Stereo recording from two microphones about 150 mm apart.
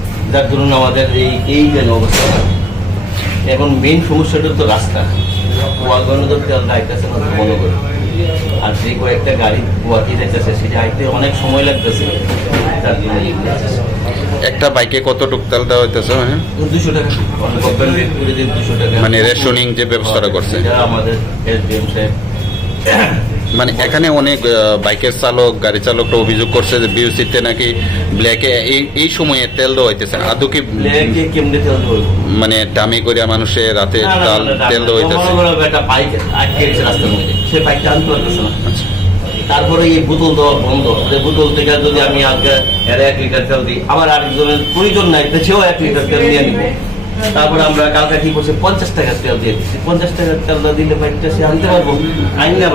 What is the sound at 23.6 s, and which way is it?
A man's voice, 25° left (ahead or behind).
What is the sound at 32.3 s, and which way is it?
A man's voice, 30° left (ahead or behind).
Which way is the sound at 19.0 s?
30° left (ahead or behind).